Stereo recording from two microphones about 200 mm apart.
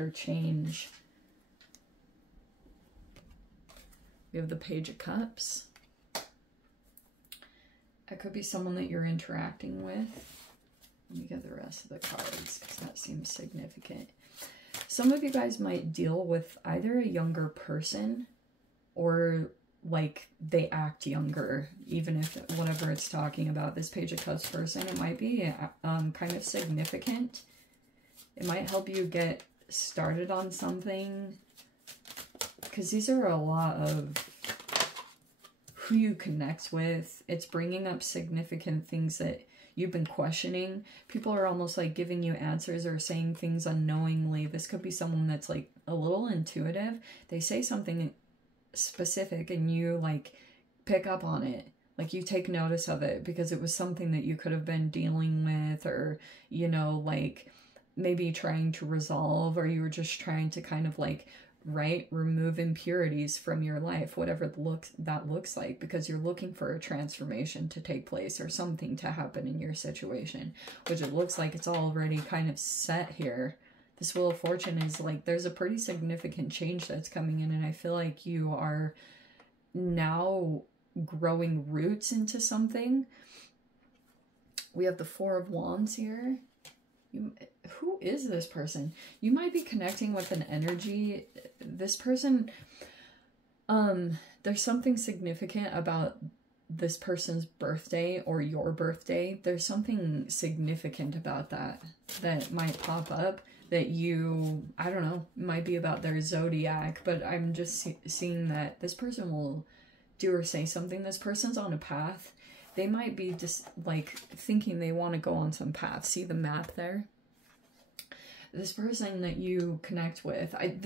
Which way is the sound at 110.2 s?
55° right (ahead or behind).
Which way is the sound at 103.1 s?
55° right (ahead or behind).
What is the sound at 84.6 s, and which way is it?
Speech, 55° right (ahead or behind).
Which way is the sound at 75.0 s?
55° right (ahead or behind).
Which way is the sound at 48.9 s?
50° right (ahead or behind).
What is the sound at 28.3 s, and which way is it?
Speech, 50° right (ahead or behind).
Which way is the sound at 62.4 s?
50° right (ahead or behind).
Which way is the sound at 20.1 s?
55° right (ahead or behind).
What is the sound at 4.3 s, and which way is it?
Speech, 65° right (ahead or behind).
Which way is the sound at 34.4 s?
25° right (ahead or behind).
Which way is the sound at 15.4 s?
50° right (ahead or behind).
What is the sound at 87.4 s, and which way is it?
Speech, 50° right (ahead or behind).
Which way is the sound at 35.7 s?
50° right (ahead or behind).